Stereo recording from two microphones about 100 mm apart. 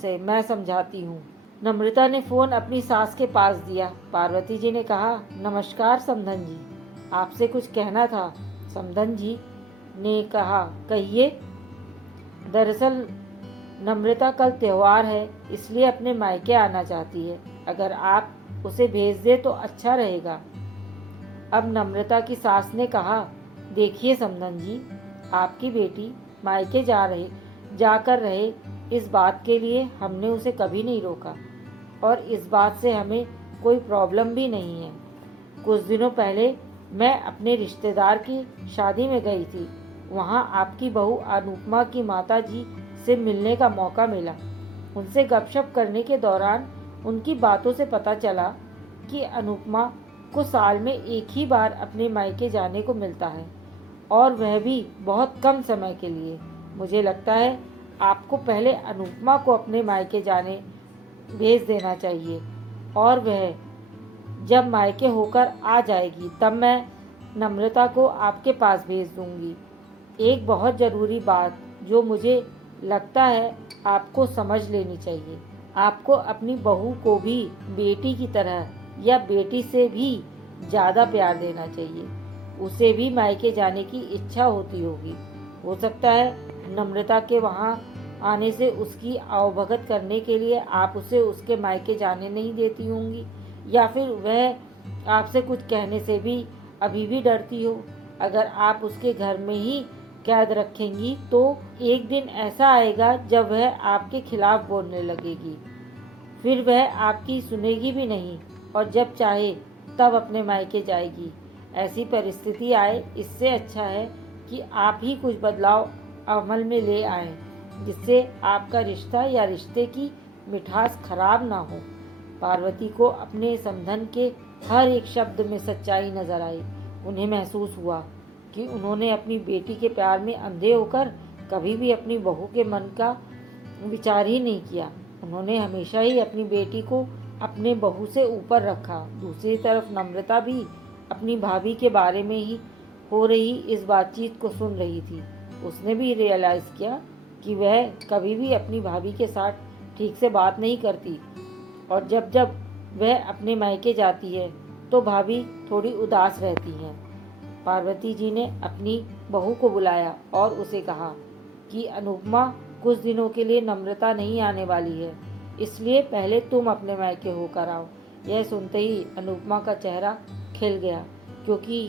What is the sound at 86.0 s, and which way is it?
A woman's voice, 45° right (ahead or behind).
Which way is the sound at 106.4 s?
45° right (ahead or behind).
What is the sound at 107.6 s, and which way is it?
A woman's voice, 50° right (ahead or behind).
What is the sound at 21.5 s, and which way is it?
A woman's voice, 45° right (ahead or behind).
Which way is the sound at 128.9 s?
45° right (ahead or behind).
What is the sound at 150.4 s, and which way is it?
Speech, 45° right (ahead or behind).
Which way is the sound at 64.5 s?
50° right (ahead or behind).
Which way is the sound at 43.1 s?
45° right (ahead or behind).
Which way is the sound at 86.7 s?
55° right (ahead or behind).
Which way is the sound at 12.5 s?
45° right (ahead or behind).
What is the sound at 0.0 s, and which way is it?
A woman's voice, 40° right (ahead or behind).